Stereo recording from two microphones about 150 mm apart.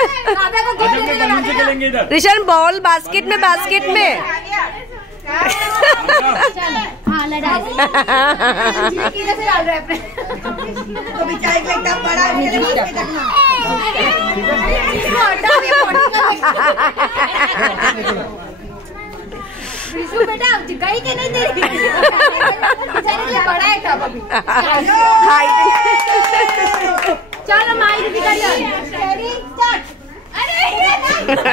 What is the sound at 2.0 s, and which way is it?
A woman's voice, centre (ahead or behind).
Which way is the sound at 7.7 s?
20° right (ahead or behind).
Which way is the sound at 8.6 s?
10° right (ahead or behind).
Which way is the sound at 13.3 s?
10° right (ahead or behind).